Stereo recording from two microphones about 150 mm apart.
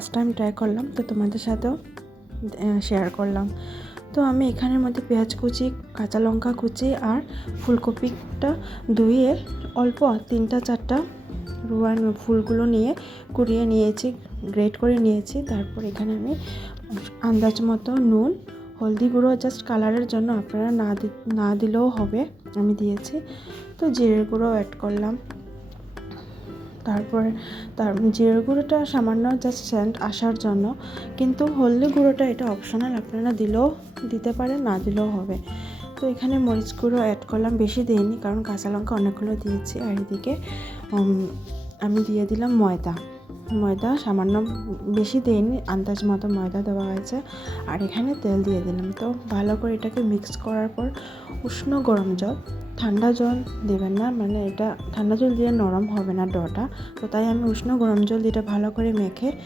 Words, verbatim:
First time try করলাম, তো তোমাদের সাথেও শেয়ার করলাম। তো আমি এখানের মধ্যে পেঁয়াজ কুচি, কাঁচা লঙ্কা কুচি আর ফুলকপিটা ধুয়ে অল্প তিনটা চারটা রুয়ার ফুলগুলো নিয়ে কুড়িয়ে নিয়েছি, গ্রেট করে নিয়েছি। তারপর এখানে আমি আন্দাজ মতো নুন, হলদি গুঁড়ো জাস্ট কালারের জন্য, আপনারা না না দিলেও হবে, আমি দিয়েছি। তো জিরে গুঁড়ো অ্যাড করলাম। তারপরে তার জিরে গুঁড়োটা সামান্য জাস্ট সেন্ট আসার জন্য, কিন্তু হলদি গুঁড়োটা এটা অপশনাল, আপনারা দিলেও দিতে পারেন, না দিলেও হবে। তো এখানে মরিচ গুঁড়ো অ্যাড করলাম, বেশি দিইনি কারণ কাঁচা লঙ্কা অনেকগুলো দিয়েছি। আর এদিকে আমি দিয়ে দিলাম ময়দা, ময়দা সামান্য, বেশি দিইনি, আন্দাজ মতো ময়দা দেওয়া হয়েছে। আর এখানে তেল দিয়ে দিলাম। তো ভালো করে এটাকে মিক্স করার পর উষ্ণ গরম জল, ঠান্ডা জল দেবেন না, মানে এটা ঠান্ডা জল দিয়ে নরম হবে না ডোটা, তো তাই আমি উষ্ণ গরম জল দিয়ে ভালো করে মেখে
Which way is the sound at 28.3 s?
Centre (ahead or behind).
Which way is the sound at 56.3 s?
Centre (ahead or behind).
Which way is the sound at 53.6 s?
5° left (ahead or behind).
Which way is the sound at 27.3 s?
20° left (ahead or behind).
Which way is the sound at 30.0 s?
25° left (ahead or behind).